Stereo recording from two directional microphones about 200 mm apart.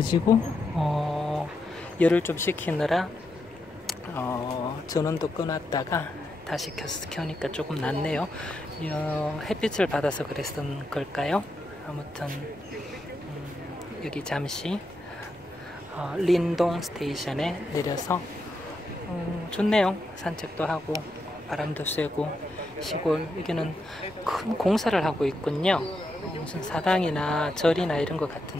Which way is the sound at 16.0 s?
5° right (ahead or behind).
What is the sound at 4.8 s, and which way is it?
Speech, 20° left (ahead or behind).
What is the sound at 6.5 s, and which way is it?
Speech, centre (ahead or behind).